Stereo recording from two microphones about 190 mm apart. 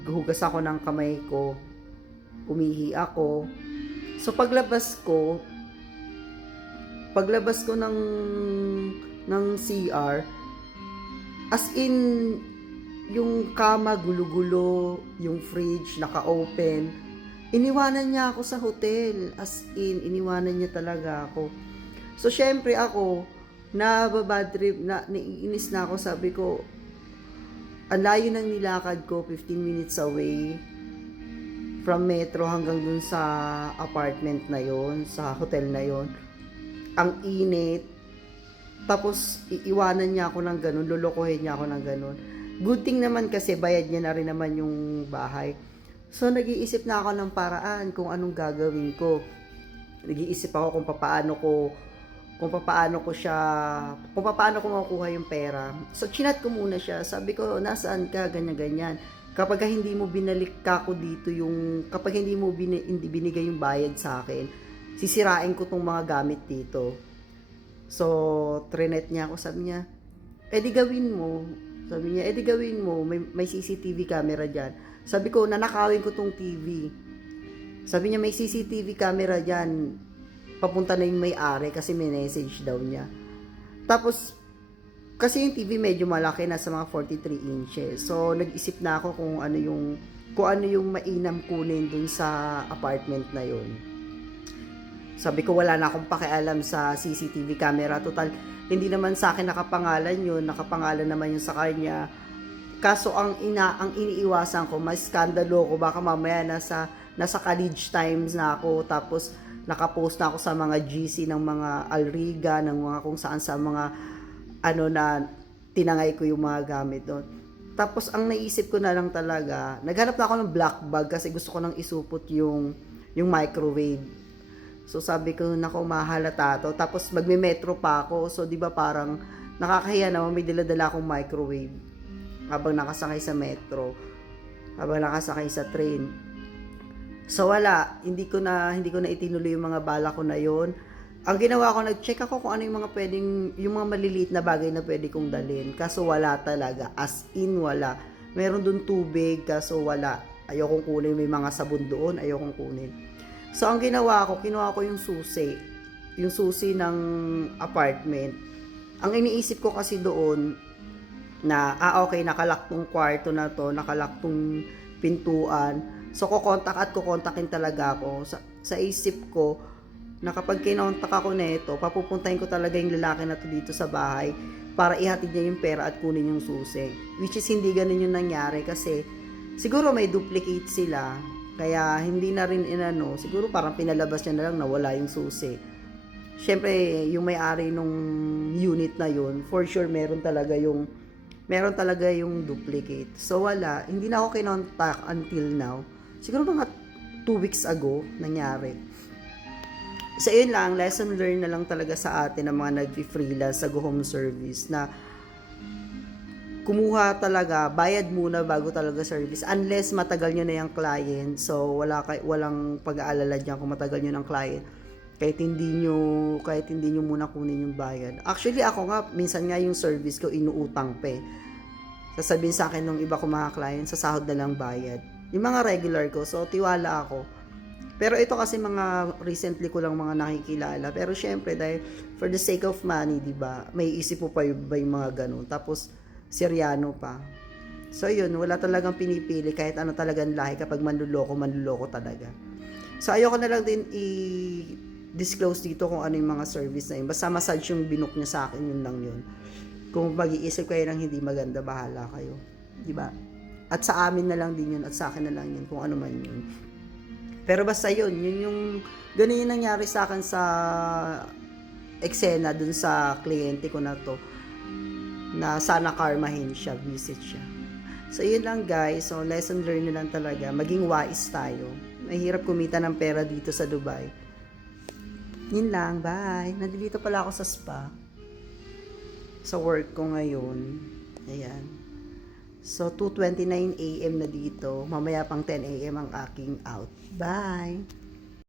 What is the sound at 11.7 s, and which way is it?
Music, 15° right (ahead or behind).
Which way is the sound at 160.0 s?
5° right (ahead or behind).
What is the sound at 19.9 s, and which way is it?
Music, 10° right (ahead or behind).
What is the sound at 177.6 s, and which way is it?
Speech, 5° right (ahead or behind).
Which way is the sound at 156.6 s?
10° right (ahead or behind).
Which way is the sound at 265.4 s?
Centre (ahead or behind).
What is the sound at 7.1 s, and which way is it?
Music, 10° right (ahead or behind).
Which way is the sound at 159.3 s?
45° right (ahead or behind).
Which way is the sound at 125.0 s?
5° right (ahead or behind).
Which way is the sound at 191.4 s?
5° right (ahead or behind).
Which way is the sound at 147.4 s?
5° right (ahead or behind).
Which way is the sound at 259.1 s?
15° right (ahead or behind).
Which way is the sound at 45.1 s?
5° right (ahead or behind).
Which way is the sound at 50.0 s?
10° right (ahead or behind).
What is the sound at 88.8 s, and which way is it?
A woman's voice, 5° right (ahead or behind).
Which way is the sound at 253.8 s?
15° right (ahead or behind).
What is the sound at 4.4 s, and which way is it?
Music, 10° right (ahead or behind).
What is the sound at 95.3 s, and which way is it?
A woman's voice, 5° right (ahead or behind).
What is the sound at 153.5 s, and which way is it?
Speech, 5° right (ahead or behind).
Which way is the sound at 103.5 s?
5° right (ahead or behind).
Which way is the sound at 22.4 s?
10° right (ahead or behind).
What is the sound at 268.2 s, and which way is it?
A woman's voice, 5° right (ahead or behind).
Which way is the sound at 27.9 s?
10° right (ahead or behind).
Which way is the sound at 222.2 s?
5° right (ahead or behind).